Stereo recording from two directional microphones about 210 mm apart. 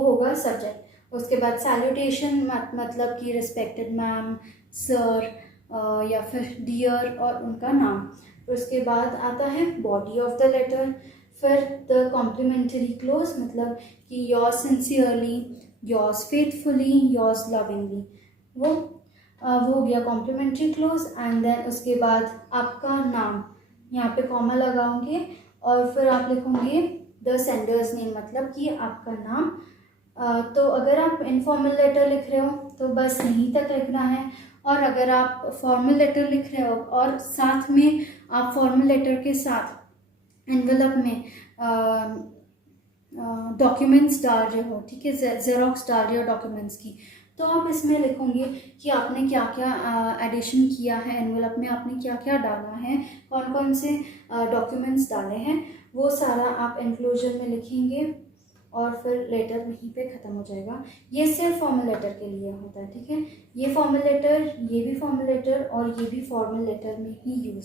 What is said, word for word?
होगा सब्जेक्ट। उसके बाद सैल्यूटेशन मतलब कि रिस्पेक्टेड मैम, सर या फिर डियर और उनका नाम। उसके बाद आता है बॉडी ऑफ द लेटर, फिर द कॉम्प्लीमेंट्री क्लोज मतलब कि yours sincerely, yours faithfully, yours lovingly, वो वो हो गया कॉम्प्लीमेंट्री क्लोज। एंड देन उसके बाद आपका नाम, यहाँ पे कॉमा लगाओगे और फिर आप लिखोगे द सेंडर्स नेम मतलब कि आपका नाम। तो अगर आप इनफॉर्मल लेटर लिख रहे हो तो बस यहीं तक लिखना है, और अगर आप फॉर्मल लेटर लिख रहे हो और साथ में आप फॉर्मल लेटर के साथ एनवेलप में डॉक्यूमेंट्स डाल रहे हो, ठीक है, जेरोक्स डाल रहे हो डॉक्यूमेंट्स की, तो आप इसमें लिखोगे कि आपने क्या क्या एडिशन किया है एनवेलप में, आपने क्या क्या डाला है, कौन कौन से डॉक्यूमेंट्स डाले हैं, वो सारा आप एनक्लोजर में लिखेंगे और फिर लेटर वहीं पे ख़त्म हो जाएगा। ये सिर्फ फॉर्मल लेटर के लिए होता है, ठीक है। ये फॉर्मल लेटर, ये भी फॉर्मल लेटर और ये भी फॉर्मल लेटर में ही यूज़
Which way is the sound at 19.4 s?
25° left (ahead or behind).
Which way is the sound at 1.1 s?
35° left (ahead or behind).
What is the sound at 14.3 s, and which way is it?
A woman's voice, 35° left (ahead or behind).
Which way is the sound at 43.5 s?
40° left (ahead or behind).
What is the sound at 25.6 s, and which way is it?
A woman's voice, 25° left (ahead or behind).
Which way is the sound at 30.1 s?
30° left (ahead or behind).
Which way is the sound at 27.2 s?
30° left (ahead or behind).